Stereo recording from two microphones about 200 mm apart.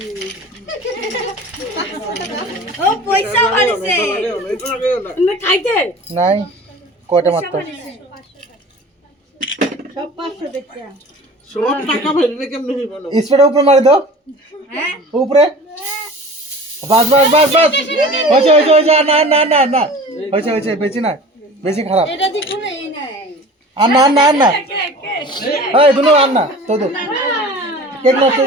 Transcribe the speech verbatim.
ও পয়সা বাড়ছে না খাইতে নাই কয়টা মাত্র সব পাঁচশো টাকা সব টাকা ভেলে কেমনে হইব না স্পিড উপরে মারি দাও হ্যাঁ উপরে বাস বাস বাস বাস হইছে হইছে হইছে না না না না হইছে হইছে বেশি না বেশি খারাপ এটা দেখো না এই নাই আর না না না এই দুনো আর না তো দে কেক মাছ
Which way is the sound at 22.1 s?
70° left (ahead or behind).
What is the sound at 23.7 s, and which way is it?
A man's voice, 25° right (ahead or behind).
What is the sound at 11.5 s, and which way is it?
Speech, 5° left (ahead or behind).